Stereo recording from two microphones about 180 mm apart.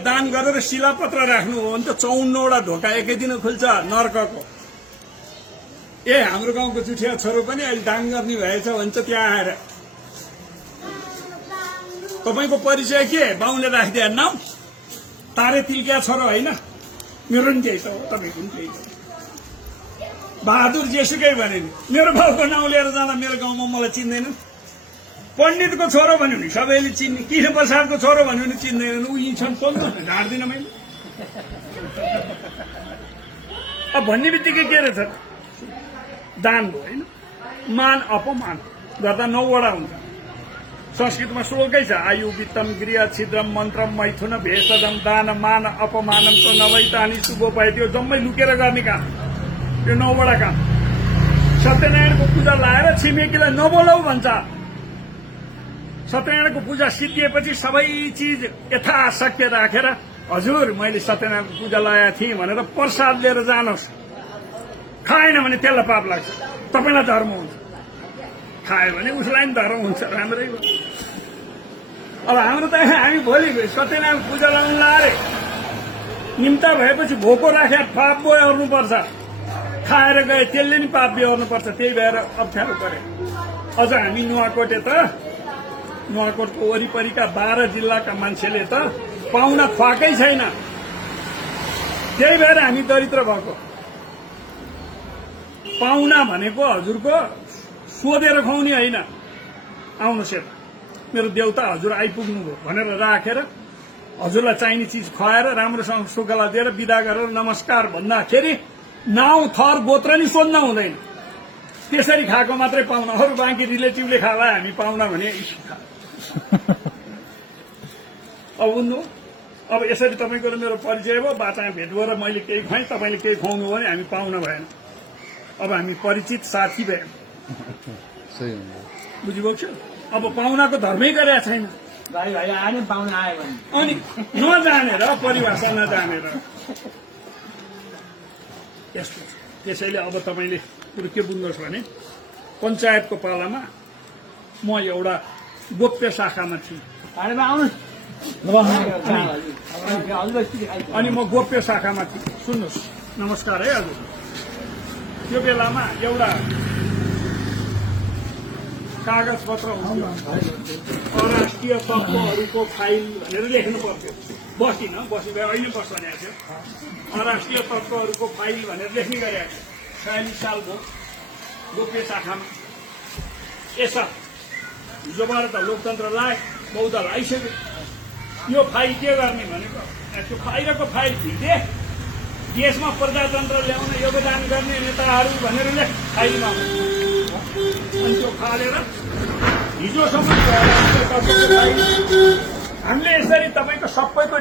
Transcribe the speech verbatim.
दान गरेर शिलापत्र राख्नु हो भने त चौन्नवटा ढोका एकै दिन खुल्छ नर्कको। ए हाम्रो गाउँको चुठिया छोरो पनि अहिले दान गर्ने भएछ भन्छ त्यहाँ आएर तपाईको परिचय के बाउले राखिदिए नाम तारे तिल्किया छोरो होइन मेरो नि त्यही त हो तपाईको नि त्यही हो बहादुर जेसुकै भने नि मेरो बाउको नाउँ लिएर जाँदा मेरो गाउँमा मलाई चिन्दैनन्। पण्डितको छोरो भन्यो नि सबैले चिन्ने कृष्ण प्रसादको छोरो भन्यो नि चिन्दैनन् ऊ यी छन् पल्लो ढाड्दिनँ मैले अब भन्ने बित्तिकै के रहेछ दान भयो होइन मान अपमान गर्दा नौवटा हुन्छ। संस्कृतमा श्लोकै छ आयु वित्तम गृह छिद्रम मन्त्रम मैथुन भेषजम दान मान अपमानम त नभई तानी शुभोपाय त्यो जम्मै लुकेर गर्ने काम त्यो नौवटा काम। सत्यनारायणको पूजा लाएर छिमेकीलाई नबोलाऊ भन्छ। सत्यनारायणको पूजा सिद्धिएपछि सबै चिज यथाशक्य राखेर हजुर मैले सत्यनारायणको पूजा लगाएको थिएँ भनेर प्रसाद लिएर जानुहोस्। खाएन भने त्यसलाई पाप लाग्छ तपाईँलाई धर्म हुन्छ खायो भने उसलाई पनि धर्म हुन्छ राम्रै हो। अब हाम्रो त हामी भोलि सत्यनारायण पूजा लगाउनु लाएर निम्ता भएपछि भोको राखेर पाप बेहोर्नुपर्छ खाएर गए त्यसले नि पाप बेहोर्नुपर्छ त्यही भएर अप्ठ्यारो परे। अझ हामी नुवाकोटे त नुवाकोटको वरिपरिका बाह्र जिल्लाका मान्छेले त पाउन खुवाकै छैन त्यही भएर हामी दरिद्र भएको। पाहुना भनेको हजुरको सोधेर खुवाउने होइन आउनुहोस् यता मेरो देउता हजुर आइपुग्नुभयो भनेर राखेर हजुरलाई चाहिने चिज खुवाएर राम्रोसँग सुखला दिएर बिदा गरेर नमस्कार भन्दाखेरि नाउँ थर गोत्र नि सोध्न हुँदैन त्यसरी खाएको मात्रै पाहुना अरू बाँकी रिलेटिभले खाला हामी पाहुना भने अब उन्नु अब यसरी तपाईँको मेरो परिचय भयो बाटामा भेट भएर मैले केही खुवाएँ तपाईँले केही खुवाउनु भयो भने हामी पाहुना भएन अब हामी परिचित साथी भयौँ बुझिपुग्छ। अब पाहुनाको धर्मै गरेका छैन अनि नजानेर परिभाषा नजानेर यस्तो छ। त्यसैले अब तपाईँले कुरो के बुझ्नुहोस् भने पञ्चायतको पालामा म एउटा गोप्य शाखामा थिएँ अनि म गोप्य शाखामा थिएँ सुन्नुहोस् नमस्कार है हजुर। त्यो बेलामा एउटा कागज पत्र अराष्ट्रिय तत्त्वहरूको फाइल भनेर लेख्नु पर्थ्यो बसिन बसी भए अहिले बस्न थियो अराष्ट्रिय तत्त्वहरूको फाइल भनेर लेख्ने गरेको थियो छयालिस साल भयो गोप्य शाखामा। यसो हिजोबाट त लोकतन्त्र लाए बौद्धल आइसक्यो यो फाइल के गर्ने भनेको त्यो बाहिरको फाइल भिडे देशमा प्रजातन्त्र ल्याउन योगदान गर्ने नेताहरू भनेर लेख फाइलमा अनि त्यो फालेर हिजोसम्म हामीले यसरी तपाईँको सबैको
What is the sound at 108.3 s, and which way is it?
A man's voice, 15° left (ahead or behind).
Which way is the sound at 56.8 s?
15° left (ahead or behind).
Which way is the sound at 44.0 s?
15° left (ahead or behind).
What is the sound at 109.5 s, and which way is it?
A man's voice, 10° left (ahead or behind).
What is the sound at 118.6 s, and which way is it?
A man's voice, 15° left (ahead or behind).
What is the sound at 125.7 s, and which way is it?
A man's voice, 15° left (ahead or behind).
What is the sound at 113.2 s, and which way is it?
A man's voice, 15° left (ahead or behind).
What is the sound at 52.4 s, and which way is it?
A man's voice, 15° left (ahead or behind).